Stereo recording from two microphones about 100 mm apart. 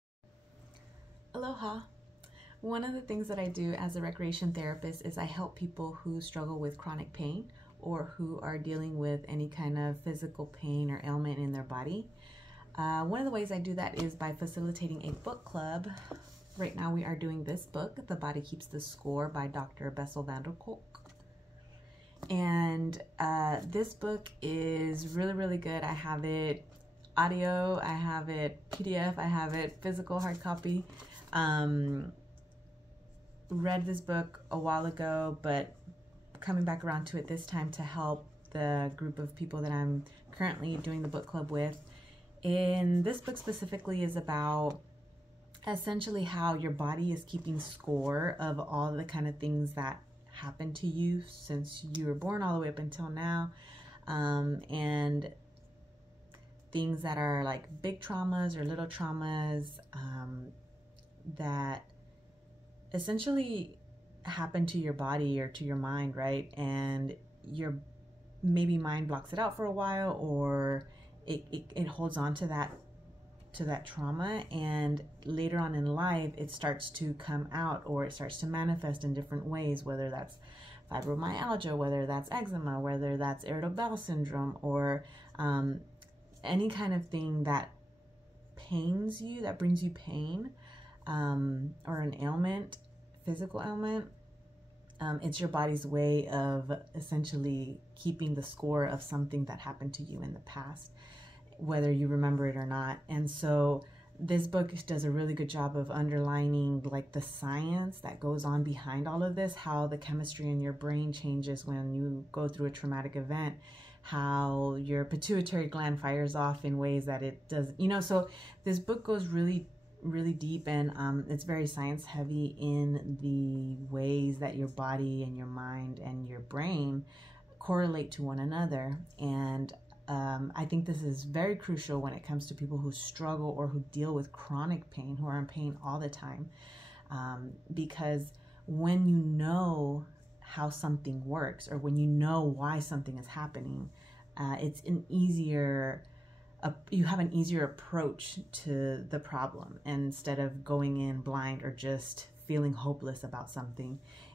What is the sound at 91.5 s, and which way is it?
Speech, 30° right (ahead or behind).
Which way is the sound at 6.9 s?
50° right (ahead or behind).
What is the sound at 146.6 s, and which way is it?
A woman's voice, 55° right (ahead or behind).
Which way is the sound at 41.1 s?
55° right (ahead or behind).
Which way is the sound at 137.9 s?
55° right (ahead or behind).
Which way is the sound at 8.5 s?
55° right (ahead or behind).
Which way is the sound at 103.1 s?
55° right (ahead or behind).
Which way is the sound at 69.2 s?
55° right (ahead or behind).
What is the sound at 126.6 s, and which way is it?
A woman's voice, 45° right (ahead or behind).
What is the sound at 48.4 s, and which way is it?
A woman's voice, 50° right (ahead or behind).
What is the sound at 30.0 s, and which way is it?
Speech, 40° right (ahead or behind).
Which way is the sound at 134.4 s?
50° right (ahead or behind).